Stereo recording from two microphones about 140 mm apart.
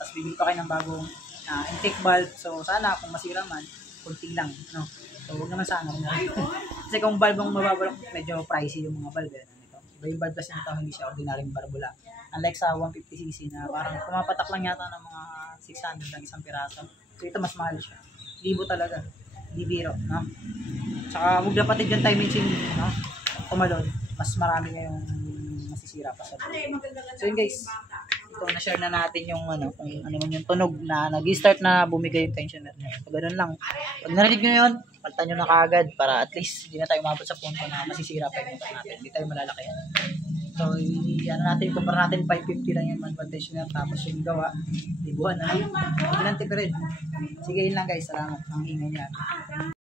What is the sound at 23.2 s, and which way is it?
Speech, 20° left (ahead or behind).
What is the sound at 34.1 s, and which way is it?
A man's voice, 25° right (ahead or behind).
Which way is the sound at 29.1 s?
20° right (ahead or behind).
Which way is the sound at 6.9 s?
15° left (ahead or behind).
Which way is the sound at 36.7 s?
5° left (ahead or behind).